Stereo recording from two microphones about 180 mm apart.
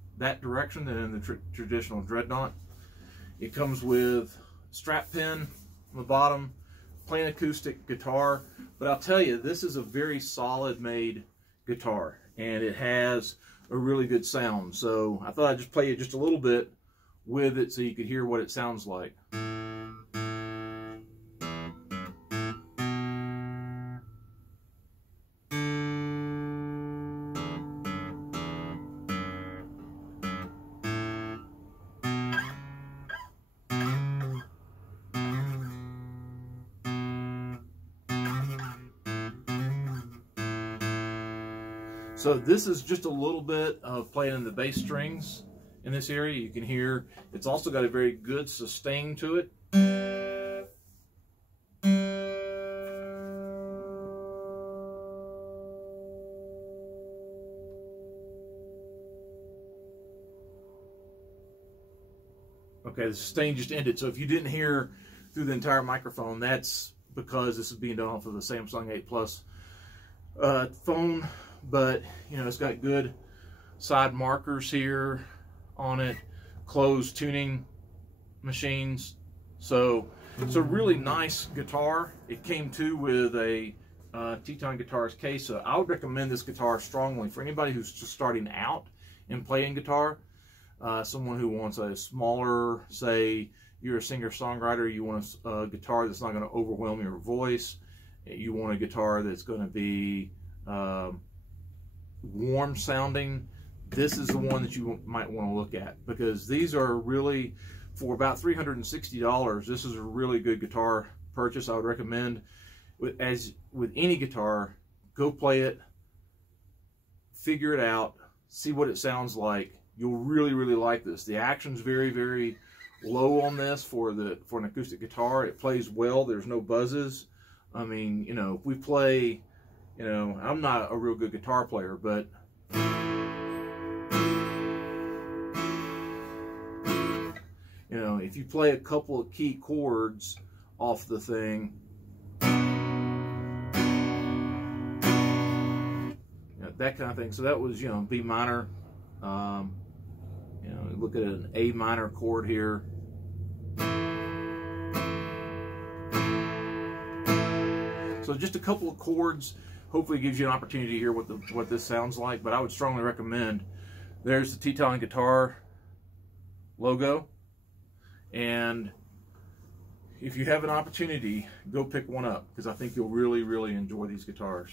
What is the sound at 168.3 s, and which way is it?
Speech, 10° left (ahead or behind).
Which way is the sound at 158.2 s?
15° left (ahead or behind).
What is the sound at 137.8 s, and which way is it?
Speech, 15° left (ahead or behind).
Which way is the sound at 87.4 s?
15° left (ahead or behind).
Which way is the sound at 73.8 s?
5° left (ahead or behind).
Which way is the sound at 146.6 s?
15° left (ahead or behind).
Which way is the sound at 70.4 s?
15° left (ahead or behind).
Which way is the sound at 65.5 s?
15° left (ahead or behind).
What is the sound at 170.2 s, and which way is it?
Speech, 15° left (ahead or behind).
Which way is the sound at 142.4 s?
5° left (ahead or behind).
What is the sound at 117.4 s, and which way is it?
Speech, 15° left (ahead or behind).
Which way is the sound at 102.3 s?
15° left (ahead or behind).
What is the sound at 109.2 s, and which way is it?
Speech, 15° left (ahead or behind).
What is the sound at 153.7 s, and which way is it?
Music, 5° left (ahead or behind).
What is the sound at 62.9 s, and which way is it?
Speech, 5° right (ahead or behind).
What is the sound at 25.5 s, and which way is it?
Music, 5° left (ahead or behind).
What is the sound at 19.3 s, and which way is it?
Music, 5° left (ahead or behind).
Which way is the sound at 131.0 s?
15° left (ahead or behind).